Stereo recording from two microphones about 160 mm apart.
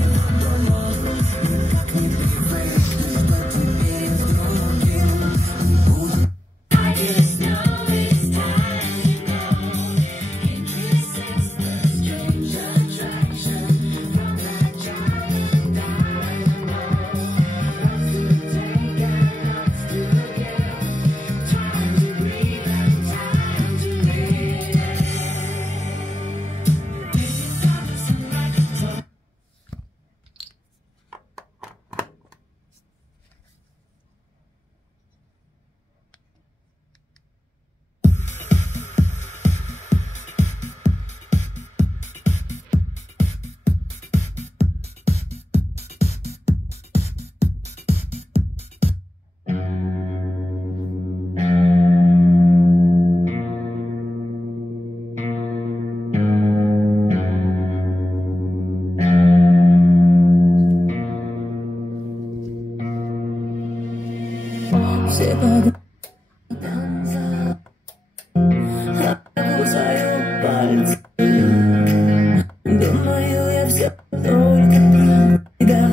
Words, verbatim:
제발 하고 사요 빨리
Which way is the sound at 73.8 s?
50° right (ahead or behind).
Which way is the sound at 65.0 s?
55° left (ahead or behind).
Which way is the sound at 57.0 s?
45° right (ahead or behind).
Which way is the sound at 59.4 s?
45° right (ahead or behind).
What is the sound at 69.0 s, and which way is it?
Music, 50° right (ahead or behind).